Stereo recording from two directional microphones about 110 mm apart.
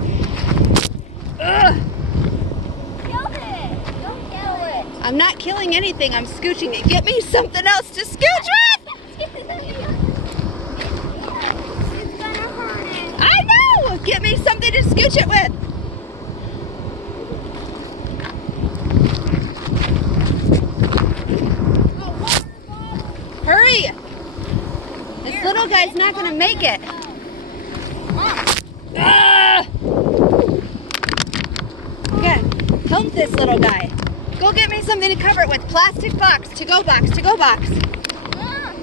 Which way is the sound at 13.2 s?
90° left.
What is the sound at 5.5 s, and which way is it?
Speech, 90° left.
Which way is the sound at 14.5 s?
50° left (ahead or behind).